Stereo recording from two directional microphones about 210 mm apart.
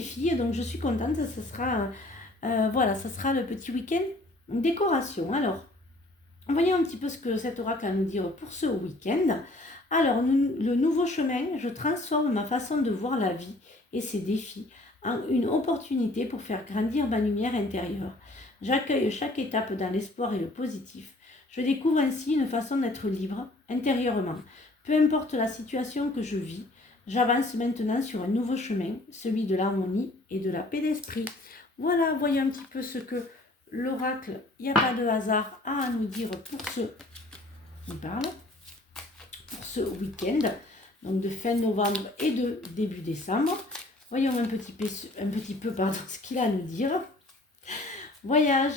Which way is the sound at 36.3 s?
Centre (ahead or behind).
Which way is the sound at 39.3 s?
35° left (ahead or behind).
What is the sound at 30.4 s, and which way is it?
Speech, 40° left (ahead or behind).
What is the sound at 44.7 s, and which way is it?
Speech, 35° left (ahead or behind).